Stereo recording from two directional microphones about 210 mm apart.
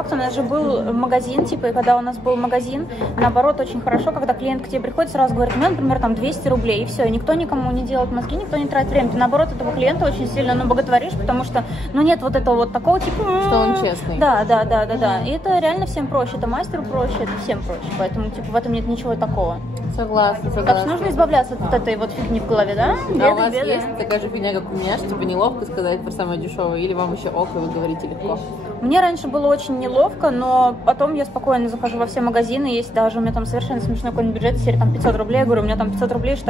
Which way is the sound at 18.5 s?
Centre (ahead or behind).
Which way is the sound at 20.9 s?
Centre (ahead or behind).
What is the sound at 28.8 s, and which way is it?
A woman's voice, centre (ahead or behind).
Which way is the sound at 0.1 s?
Centre (ahead or behind).